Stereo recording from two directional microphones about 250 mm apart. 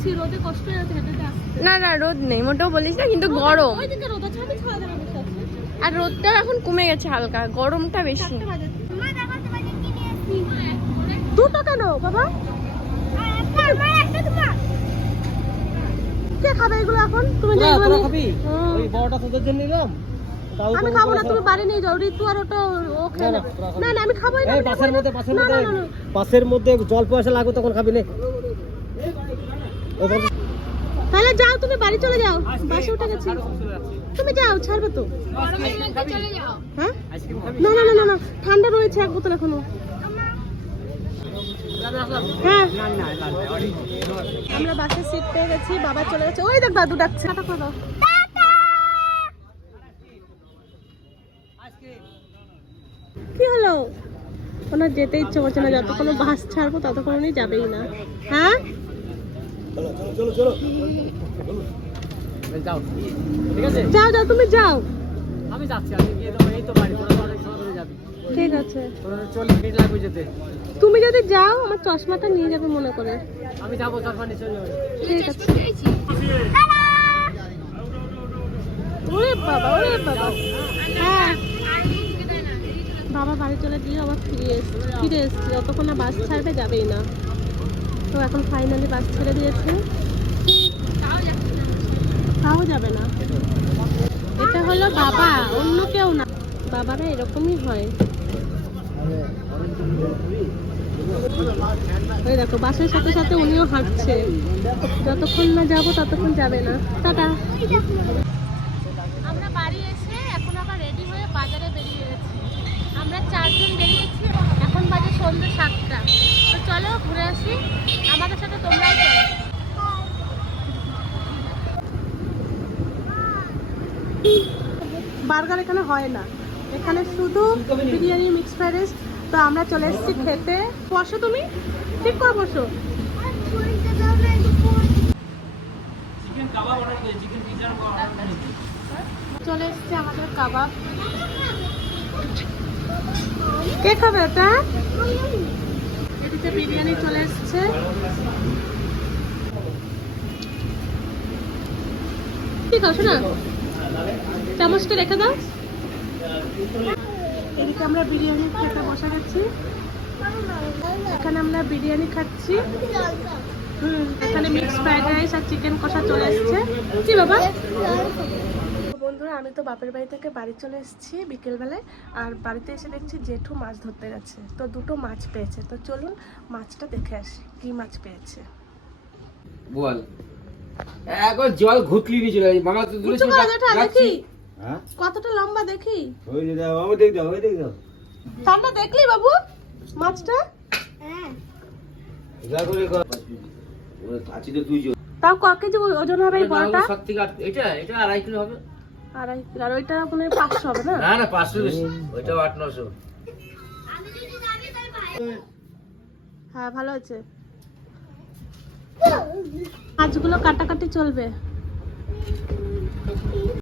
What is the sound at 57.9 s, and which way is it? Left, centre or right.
Speech, centre.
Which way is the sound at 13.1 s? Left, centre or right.
Centre.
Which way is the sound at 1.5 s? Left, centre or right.
Centre.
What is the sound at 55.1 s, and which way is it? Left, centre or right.
Speech, centre.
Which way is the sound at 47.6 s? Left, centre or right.
Centre.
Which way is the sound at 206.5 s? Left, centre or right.
Centre.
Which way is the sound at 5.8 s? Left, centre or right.
Centre.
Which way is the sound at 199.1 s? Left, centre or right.
Centre.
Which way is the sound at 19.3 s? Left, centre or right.
Right.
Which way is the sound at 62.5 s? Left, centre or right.
Centre.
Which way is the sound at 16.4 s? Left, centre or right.
Centre.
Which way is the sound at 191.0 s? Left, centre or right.
Centre.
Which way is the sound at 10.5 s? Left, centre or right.
Left.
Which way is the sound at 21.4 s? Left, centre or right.
Centre.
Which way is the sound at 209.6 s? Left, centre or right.
Centre.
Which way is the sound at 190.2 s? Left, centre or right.
Centre.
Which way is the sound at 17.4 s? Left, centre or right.
Centre.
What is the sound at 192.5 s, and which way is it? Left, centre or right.
Speech, centre.